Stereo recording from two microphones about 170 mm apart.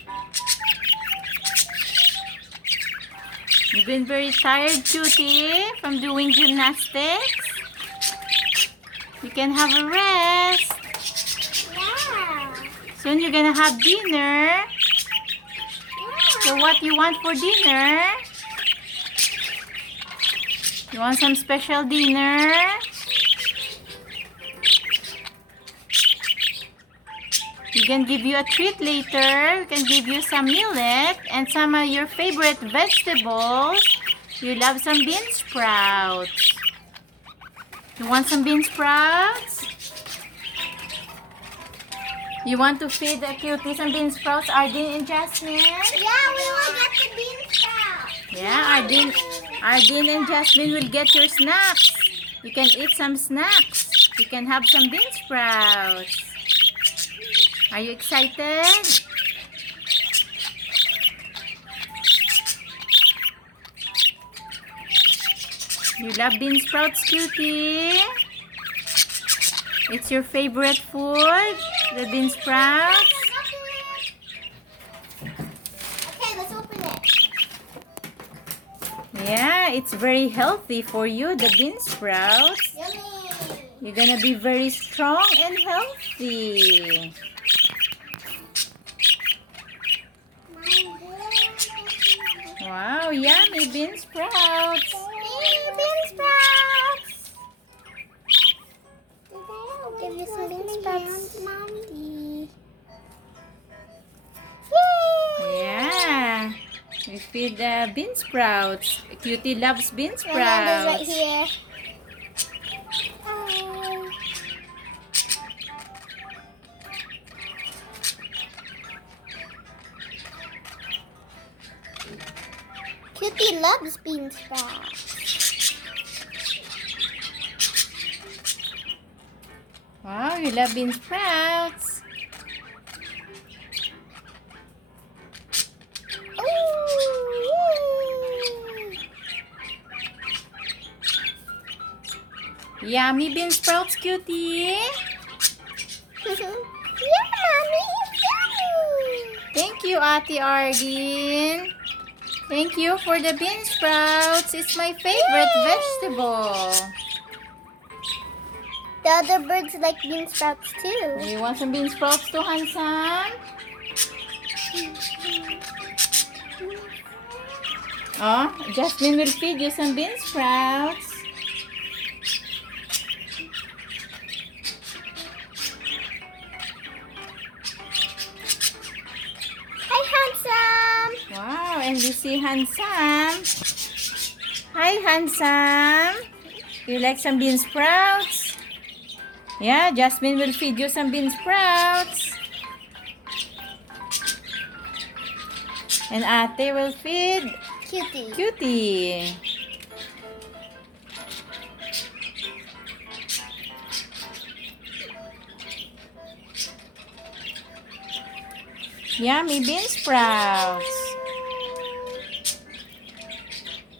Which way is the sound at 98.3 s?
25° left (ahead or behind).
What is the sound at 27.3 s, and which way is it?
Speech, 5° left (ahead or behind).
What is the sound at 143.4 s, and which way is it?
Speech, 20° left (ahead or behind).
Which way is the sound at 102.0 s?
20° right (ahead or behind).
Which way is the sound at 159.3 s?
10° right (ahead or behind).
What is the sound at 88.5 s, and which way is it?
Bird, 15° left (ahead or behind).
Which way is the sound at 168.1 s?
Centre (ahead or behind).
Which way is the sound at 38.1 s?
5° left (ahead or behind).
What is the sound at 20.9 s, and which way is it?
Speech, 5° left (ahead or behind).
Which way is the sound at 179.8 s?
10° right (ahead or behind).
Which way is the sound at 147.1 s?
5° right (ahead or behind).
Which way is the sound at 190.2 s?
5° left (ahead or behind).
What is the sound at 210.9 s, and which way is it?
Bird, 25° left (ahead or behind).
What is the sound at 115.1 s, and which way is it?
Music, 10° left (ahead or behind).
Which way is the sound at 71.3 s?
15° left (ahead or behind).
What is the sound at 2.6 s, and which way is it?
Squawk, 15° left (ahead or behind).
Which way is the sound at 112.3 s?
10° left (ahead or behind).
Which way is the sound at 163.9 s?
10° left (ahead or behind).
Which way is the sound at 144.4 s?
40° right (ahead or behind).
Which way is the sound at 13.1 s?
5° left (ahead or behind).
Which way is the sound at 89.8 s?
20° left (ahead or behind).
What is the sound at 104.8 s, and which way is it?
Cat, 15° right (ahead or behind).